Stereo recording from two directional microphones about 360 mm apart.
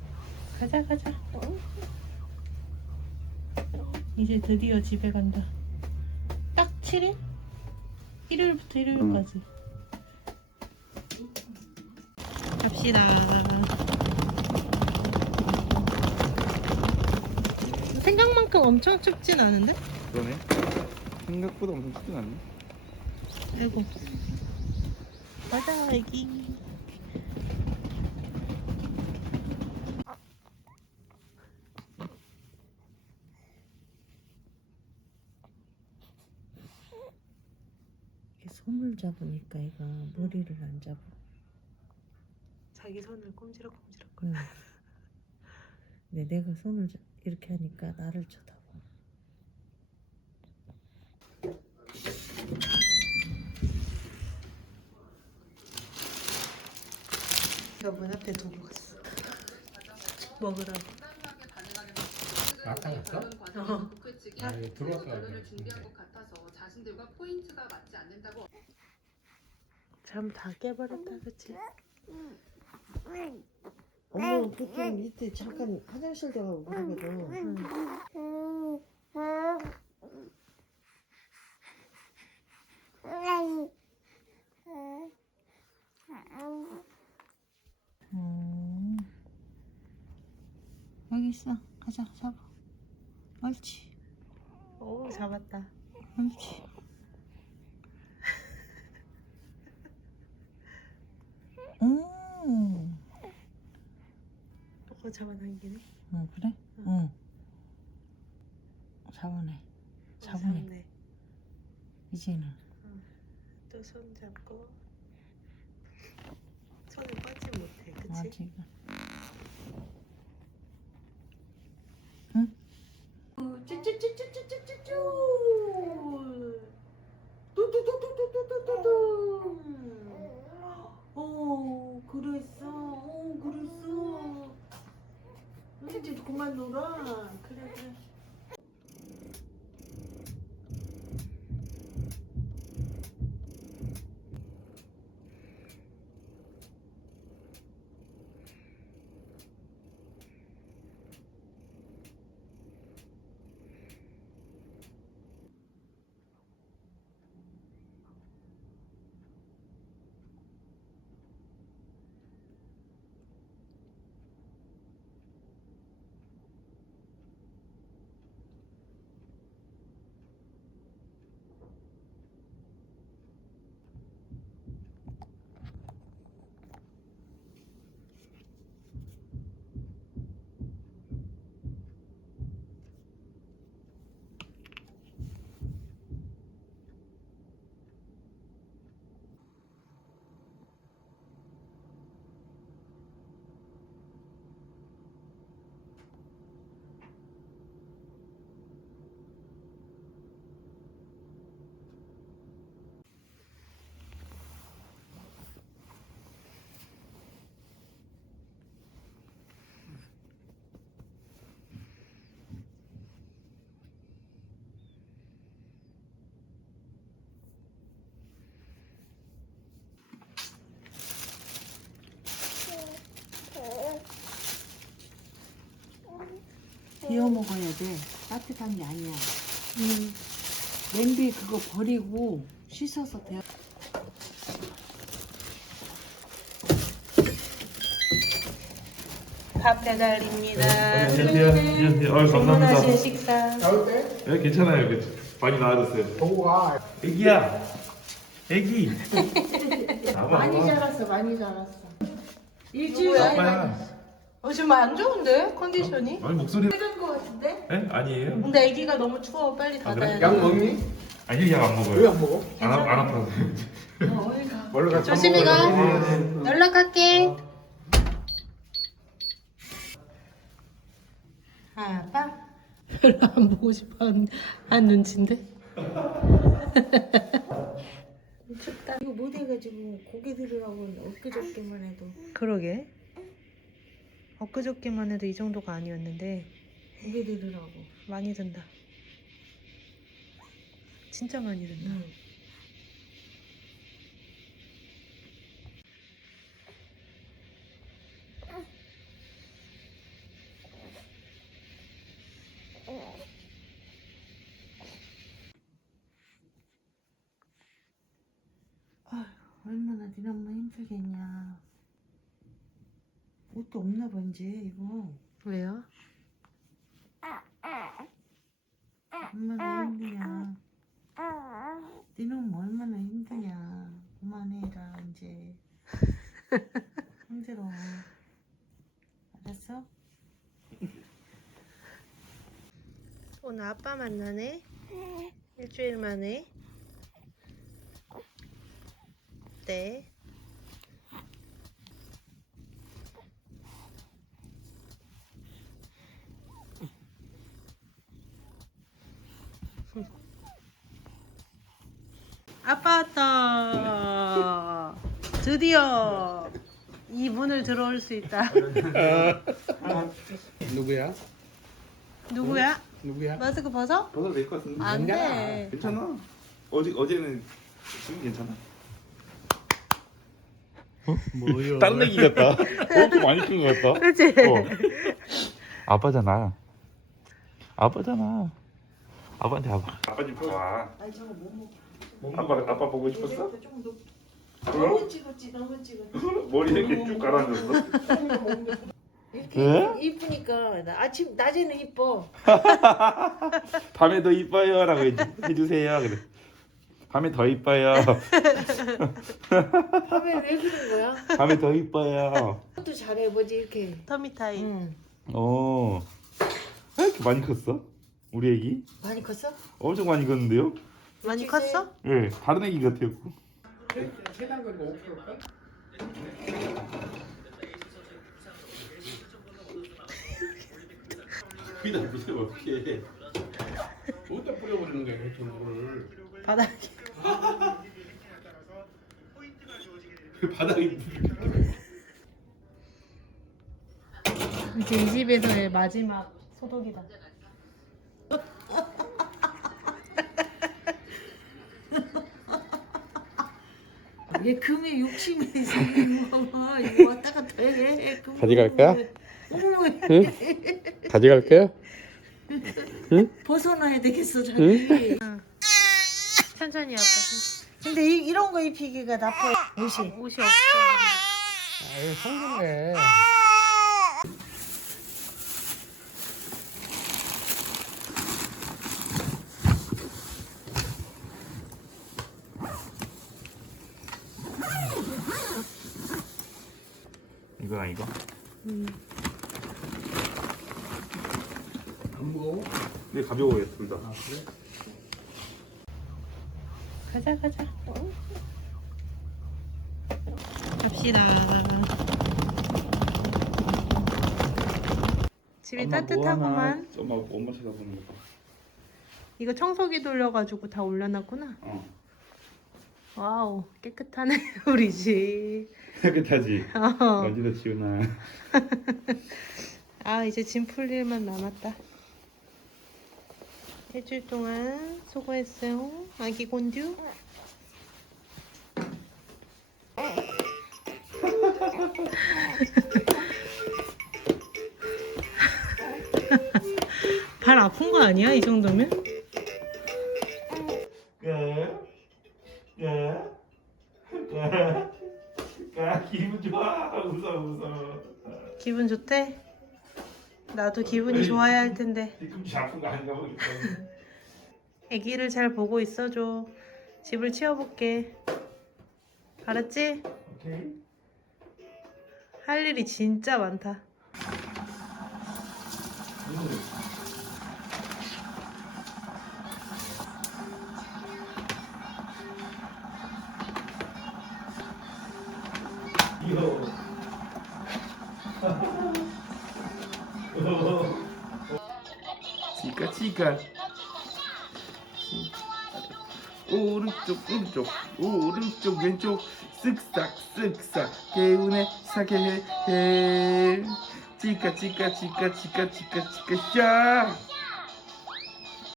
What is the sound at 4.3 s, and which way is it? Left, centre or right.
Speech, centre.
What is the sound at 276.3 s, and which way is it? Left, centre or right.
Speech, centre.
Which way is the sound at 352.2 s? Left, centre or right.
Centre.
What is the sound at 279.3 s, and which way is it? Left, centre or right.
Speech, right.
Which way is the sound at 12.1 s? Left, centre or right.
Centre.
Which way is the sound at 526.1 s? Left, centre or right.
Centre.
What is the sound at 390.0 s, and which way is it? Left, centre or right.
A woman's voice, left.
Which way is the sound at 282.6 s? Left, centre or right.
Centre.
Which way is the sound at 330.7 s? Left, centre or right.
Centre.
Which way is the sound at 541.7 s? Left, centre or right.
Centre.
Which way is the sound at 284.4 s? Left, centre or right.
Centre.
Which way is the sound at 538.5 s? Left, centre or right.
Centre.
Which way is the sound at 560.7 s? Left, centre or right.
Centre.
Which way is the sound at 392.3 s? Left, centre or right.
Centre.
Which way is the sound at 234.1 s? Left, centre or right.
Centre.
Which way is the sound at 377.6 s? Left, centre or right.
Centre.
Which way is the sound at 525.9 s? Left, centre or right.
Centre.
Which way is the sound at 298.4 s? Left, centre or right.
Centre.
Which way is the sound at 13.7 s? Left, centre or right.
Centre.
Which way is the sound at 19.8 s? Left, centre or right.
Centre.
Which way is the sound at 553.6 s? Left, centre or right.
Centre.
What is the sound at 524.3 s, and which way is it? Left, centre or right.
Music, centre.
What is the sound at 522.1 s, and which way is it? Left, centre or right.
Speech, centre.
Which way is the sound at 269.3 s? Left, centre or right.
Centre.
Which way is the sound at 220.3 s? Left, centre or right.
Centre.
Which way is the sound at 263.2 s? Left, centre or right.
Centre.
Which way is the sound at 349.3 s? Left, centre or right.
Centre.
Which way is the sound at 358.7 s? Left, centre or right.
Right.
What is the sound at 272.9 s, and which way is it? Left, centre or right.
A woman's voice, centre.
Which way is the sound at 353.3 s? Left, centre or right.
Centre.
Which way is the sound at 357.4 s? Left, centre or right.
Centre.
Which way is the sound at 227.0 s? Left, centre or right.
Centre.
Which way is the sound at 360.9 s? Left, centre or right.
Right.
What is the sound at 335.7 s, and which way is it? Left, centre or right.
Speech, centre.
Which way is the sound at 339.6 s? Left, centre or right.
Centre.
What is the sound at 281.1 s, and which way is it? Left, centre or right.
A man's voice, centre.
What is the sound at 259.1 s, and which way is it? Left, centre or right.
A man's voice, centre.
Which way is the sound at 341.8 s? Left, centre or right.
Centre.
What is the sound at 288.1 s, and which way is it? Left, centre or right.
A woman's voice, centre.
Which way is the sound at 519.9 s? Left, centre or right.
Centre.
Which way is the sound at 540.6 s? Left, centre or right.
Centre.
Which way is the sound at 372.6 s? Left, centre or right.
Centre.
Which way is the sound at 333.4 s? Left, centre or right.
Centre.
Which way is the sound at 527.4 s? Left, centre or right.
Centre.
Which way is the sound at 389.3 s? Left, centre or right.
Left.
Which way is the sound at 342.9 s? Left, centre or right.
Centre.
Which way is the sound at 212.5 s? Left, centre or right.
Centre.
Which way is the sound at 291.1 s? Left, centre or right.
Centre.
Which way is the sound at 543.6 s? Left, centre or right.
Centre.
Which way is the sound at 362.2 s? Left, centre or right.
Centre.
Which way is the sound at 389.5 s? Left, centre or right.
Centre.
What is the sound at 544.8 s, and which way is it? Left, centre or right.
Speech, centre.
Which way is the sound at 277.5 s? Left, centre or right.
Centre.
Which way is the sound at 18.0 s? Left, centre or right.
Right.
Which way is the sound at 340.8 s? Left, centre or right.
Centre.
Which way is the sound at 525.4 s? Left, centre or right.
Centre.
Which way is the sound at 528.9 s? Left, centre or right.
Centre.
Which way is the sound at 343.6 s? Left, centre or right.
Centre.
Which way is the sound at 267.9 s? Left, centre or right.
Centre.